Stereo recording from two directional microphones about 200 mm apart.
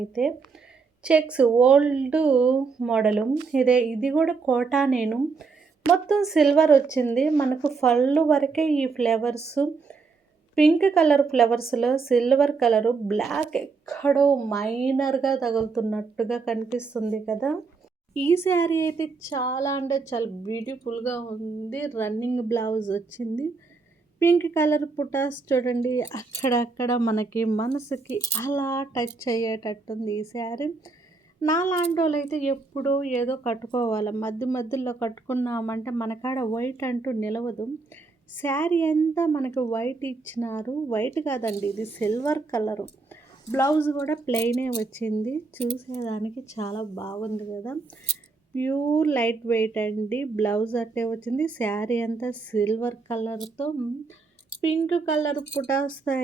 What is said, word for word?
అయితే checks old model ఇదే, ఇది కూడా కోటా. నేను మొత్తం సిల్వర్ వచ్చింది మనకు. ఫళ్ళు వరకే ఈ flowers pink colour ఫ్లవర్స్లో silver colour black ఎక్కడో మైనర్గా తగులుతున్నట్టుగా కనిపిస్తుంది కదా. ఈ శారీ అయితే చాలా అంటే చాలా బ్యూటిఫుల్గా ఉంది. రన్నింగ్ బ్లౌజ్ వచ్చింది. పింక్ కలర్ పుటాస్ చూడండి అక్కడక్కడ మనకి మనసుకి అలా టచ్ అయ్యేటట్టుంది ఈ శారీ. నా లాంటి వాళ్ళు అయితే ఎప్పుడో ఏదో కట్టుకోవాలి. మధ్య మధ్యలో కట్టుకున్నామంటే మనకాడ వైట్ అంటూ నిలవదు. శారీ అంతా మనకు వైట్ ఇచ్చినారు. వైట్ కాదండి, ఇది సిల్వర్ కలరు. బ్లౌజ్ కూడా ప్లెయినే వచ్చింది. చూసేదానికి చాలా బాగుంది కదా. ప్యూర్ లైట్ వెయిట్ అండి. బ్లౌజ్ అట్టే వచ్చింది. శారీ అంతా సిల్వర్ కలర్తో పింక్ కలర్ పుటాస్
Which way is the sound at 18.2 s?
10° left (ahead or behind).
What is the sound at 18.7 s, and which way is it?
Speech, 15° left (ahead or behind).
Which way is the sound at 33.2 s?
15° left (ahead or behind).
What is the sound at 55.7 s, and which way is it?
Speech, 10° left (ahead or behind).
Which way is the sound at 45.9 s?
30° left (ahead or behind).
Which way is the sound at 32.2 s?
35° left (ahead or behind).